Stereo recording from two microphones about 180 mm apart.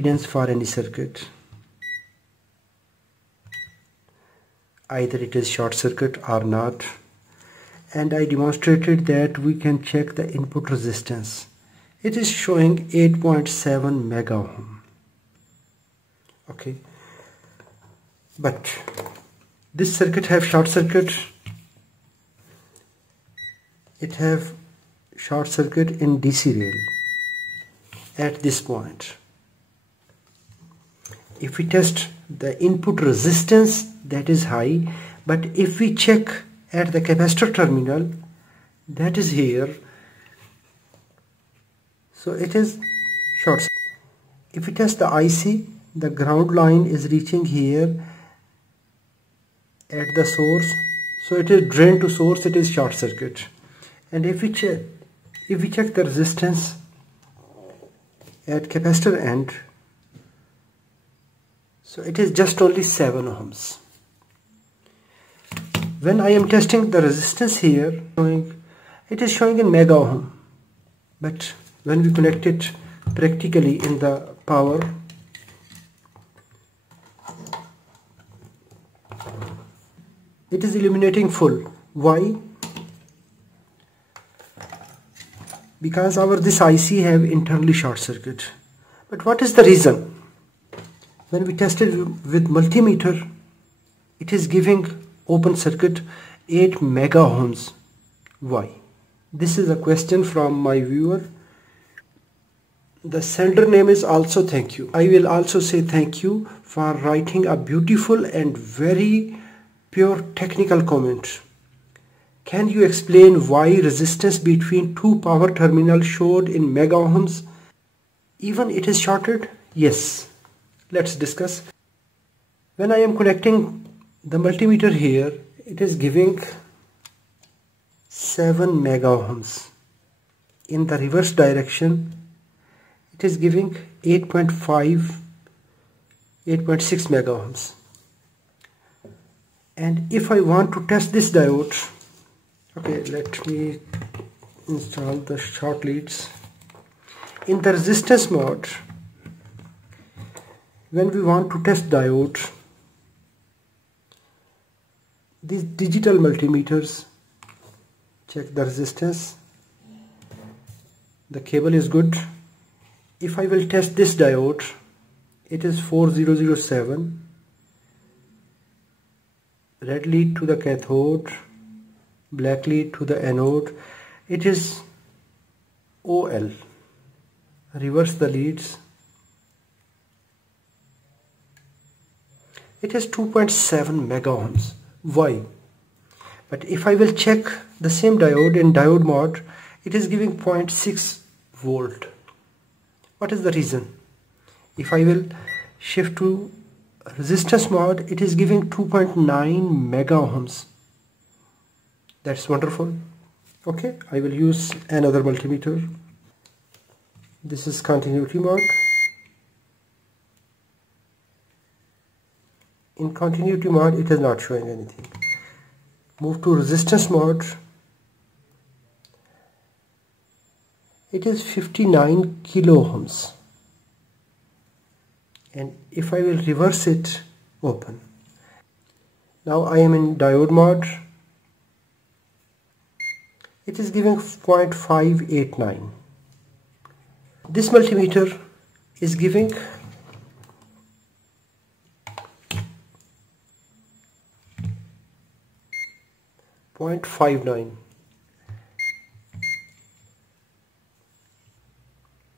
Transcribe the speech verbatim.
impedance for any circuit. Either it is short circuit or not. And I demonstrated that we can check the input resistance. It is showing eight point seven mega ohm. Okay, but this circuit have short circuit. It have short circuit in D C rail at this point. If we test the input resistance, that is high, but if we check at the capacitor terminal, that is here, so it is short circuit. If we test the I C, the ground line is reaching here at the source, so it is drain to source, it is short circuit. And if we check if we check the resistance at capacitor end, so it is just only seven ohms. When I am testing the resistance here, it is showing in mega ohm, but when we connect it practically in the power, it is illuminating full. Why? Because our this I C have internally short circuit. But what is the reason? When we tested with multimeter, it is giving open circuit eight mega ohms. Why? This is a question from my viewer. The sender name is also thank you. I will also say thank you for writing a beautiful and very pure technical comment. Can you explain why resistance between two power terminals showed in mega ohms even it is shorted? Yes, let's discuss. When I am connecting the multimeter here, it is giving seven mega ohms. In the reverse direction, it is giving eight point five, eight point six mega ohms. And if I want to test this diode, okay, let me install the short leads. In the resistance mode, when we want to test diode, these digital multimeters check the resistance. The cable is good. If I will test this diode, it is four zero zero seven. Red lead to the cathode, black lead to the anode. It is O L. Reverse the leads. It is two point seven mega ohms. Why? But if I will check the same diode in diode mode, it is giving zero point six volt. What is the reason? If I will shift to resistance mode, it is giving two point nine mega ohms. That's wonderful. Okay, I will use another multimeter. This is continuity mode. In continuity mode, it is not showing anything. Move to resistance mode. It is fifty-nine kilo ohms. And if I will reverse it, open. Now I am in diode mode. It is giving zero point five eight nine. This multimeter is giving zero point five nine.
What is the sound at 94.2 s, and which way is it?
Speech, centre (ahead or behind).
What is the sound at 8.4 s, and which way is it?
Speech, 10° left (ahead or behind).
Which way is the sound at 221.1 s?
30° left (ahead or behind).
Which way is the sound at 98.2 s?
Centre (ahead or behind).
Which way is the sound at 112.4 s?
5° left (ahead or behind).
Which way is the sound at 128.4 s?
15° left (ahead or behind).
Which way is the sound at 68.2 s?
10° right (ahead or behind).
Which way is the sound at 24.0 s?
15° left (ahead or behind).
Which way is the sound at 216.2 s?
25° left (ahead or behind).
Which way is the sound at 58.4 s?
15° left (ahead or behind).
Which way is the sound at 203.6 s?
15° left (ahead or behind).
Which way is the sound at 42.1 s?
15° left (ahead or behind).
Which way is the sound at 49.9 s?
15° left (ahead or behind).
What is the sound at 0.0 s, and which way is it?
Speech, centre (ahead or behind).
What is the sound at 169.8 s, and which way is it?
Speech, 10° left (ahead or behind).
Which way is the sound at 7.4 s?
15° left (ahead or behind).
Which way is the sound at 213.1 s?
15° left (ahead or behind).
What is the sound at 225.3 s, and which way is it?
Speech, 5° left (ahead or behind).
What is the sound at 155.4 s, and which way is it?
Speech, 20° left (ahead or behind).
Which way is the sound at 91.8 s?
25° left (ahead or behind).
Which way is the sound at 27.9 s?
Centre (ahead or behind).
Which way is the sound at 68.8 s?
10° right (ahead or behind).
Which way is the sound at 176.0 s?
10° left (ahead or behind).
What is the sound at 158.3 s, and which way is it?
Speech, 20° left (ahead or behind).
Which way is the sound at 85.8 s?
15° left (ahead or behind).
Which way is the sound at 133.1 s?
Centre (ahead or behind).